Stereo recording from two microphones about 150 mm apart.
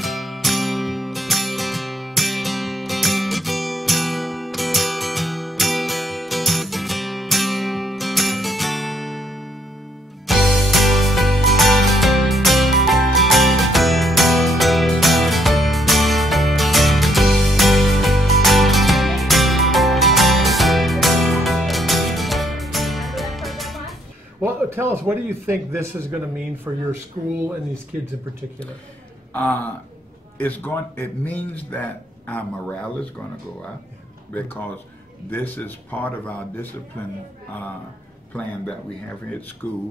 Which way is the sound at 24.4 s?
15° right (ahead or behind).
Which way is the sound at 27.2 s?
50° right (ahead or behind).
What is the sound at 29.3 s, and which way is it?
A man's voice, 10° left (ahead or behind).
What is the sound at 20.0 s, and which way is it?
Music, centre (ahead or behind).